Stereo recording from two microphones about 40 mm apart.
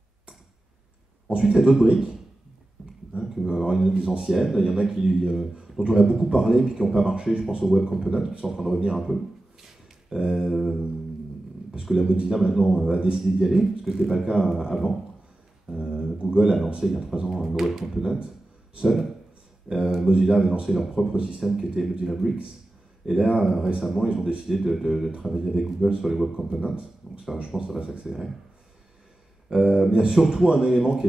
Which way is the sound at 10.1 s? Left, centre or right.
Centre.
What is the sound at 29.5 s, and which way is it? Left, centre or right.
Speech, centre.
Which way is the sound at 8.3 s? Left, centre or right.
Centre.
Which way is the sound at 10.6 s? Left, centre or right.
Right.